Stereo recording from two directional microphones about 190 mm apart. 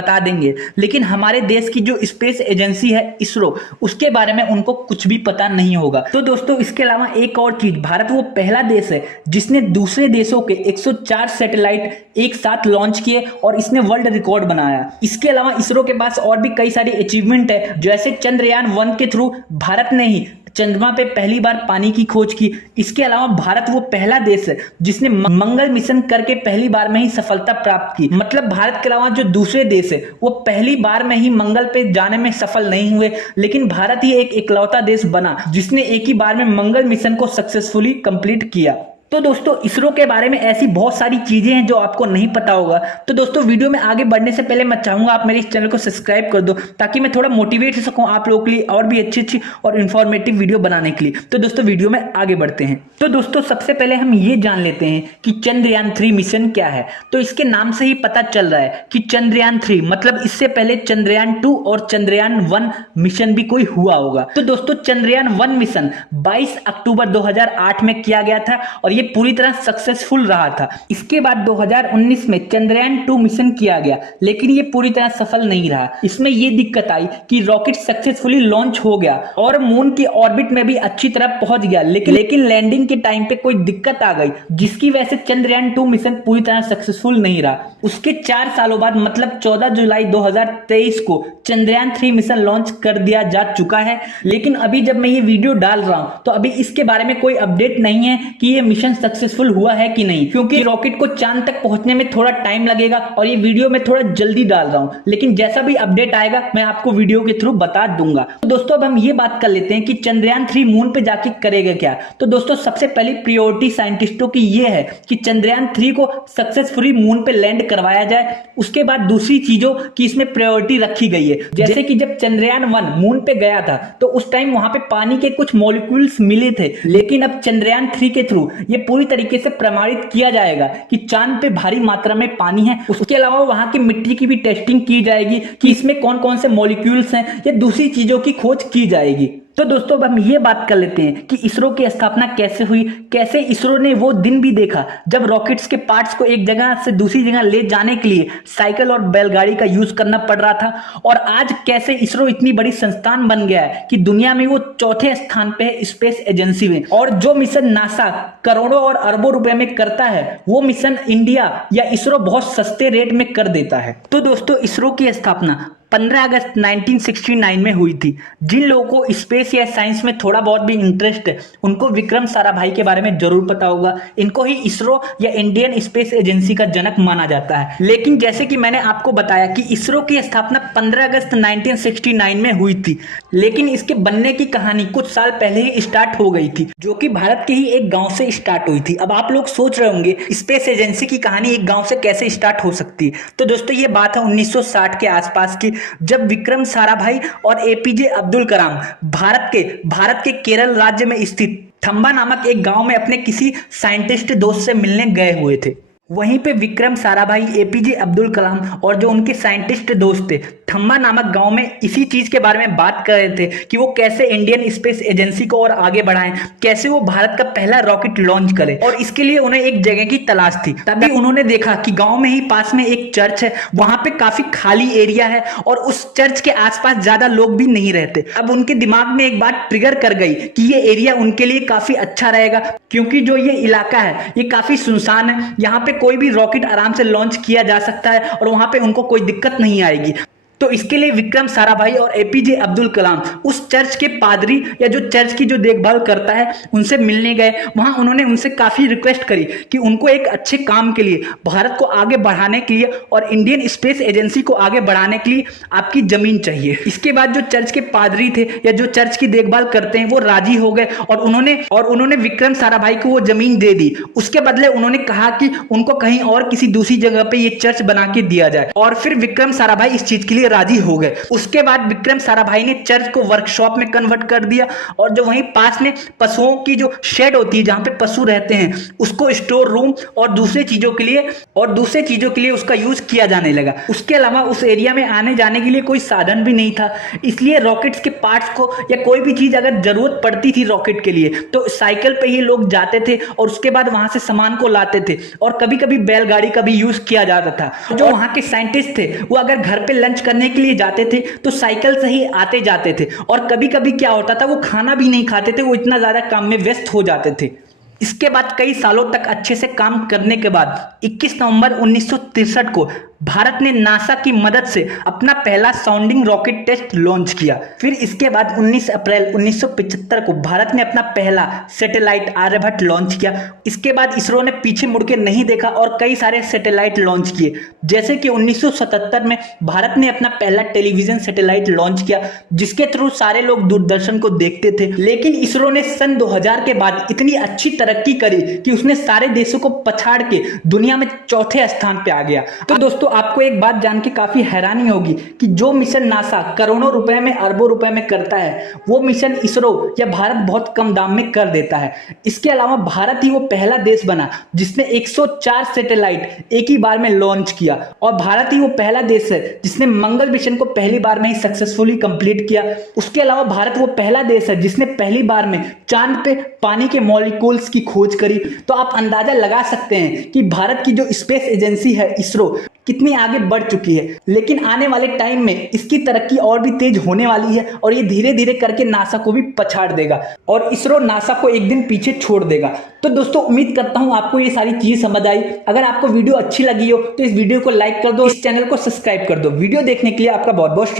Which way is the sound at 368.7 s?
25° right (ahead or behind).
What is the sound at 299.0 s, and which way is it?
A woman's voice, 45° right (ahead or behind).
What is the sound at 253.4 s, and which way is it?
Speech, 50° right (ahead or behind).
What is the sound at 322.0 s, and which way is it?
Speech, 40° right (ahead or behind).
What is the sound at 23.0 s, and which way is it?
Speech, 35° right (ahead or behind).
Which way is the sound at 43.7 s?
45° right (ahead or behind).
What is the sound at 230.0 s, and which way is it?
A woman's voice, 45° right (ahead or behind).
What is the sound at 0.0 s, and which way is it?
Speech, 45° right (ahead or behind).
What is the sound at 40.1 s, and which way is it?
Speech, 40° right (ahead or behind).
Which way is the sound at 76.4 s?
45° right (ahead or behind).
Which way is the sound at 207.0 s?
45° right (ahead or behind).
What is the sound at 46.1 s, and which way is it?
A man's voice, 45° right (ahead or behind).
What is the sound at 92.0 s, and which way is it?
A man's voice, 35° right (ahead or behind).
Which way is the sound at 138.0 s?
35° right (ahead or behind).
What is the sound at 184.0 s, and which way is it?
Speech, 40° right (ahead or behind).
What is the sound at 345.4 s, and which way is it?
Speech, 25° right (ahead or behind).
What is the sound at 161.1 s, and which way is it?
A woman's voice, 40° right (ahead or behind).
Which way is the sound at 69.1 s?
35° right (ahead or behind).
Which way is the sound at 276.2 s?
50° right (ahead or behind).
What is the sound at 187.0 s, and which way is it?
A man's voice, 50° right (ahead or behind).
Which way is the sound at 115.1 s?
35° right (ahead or behind).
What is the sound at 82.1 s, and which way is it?
A man's voice, 45° right (ahead or behind).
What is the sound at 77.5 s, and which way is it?
A man's voice, 35° right (ahead or behind).